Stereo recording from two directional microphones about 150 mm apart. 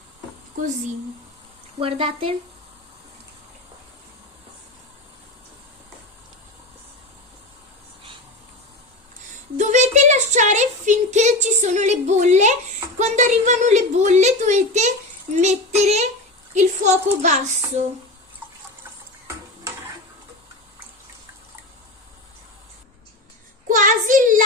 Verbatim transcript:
così, guardate. Dovete lasciare finché ci sono le bolle. Quando arrivano le bolle dovete mettere il fuoco basso. Quasi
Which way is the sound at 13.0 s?
55° right (ahead or behind).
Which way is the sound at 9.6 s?
55° right (ahead or behind).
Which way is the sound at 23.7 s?
60° right (ahead or behind).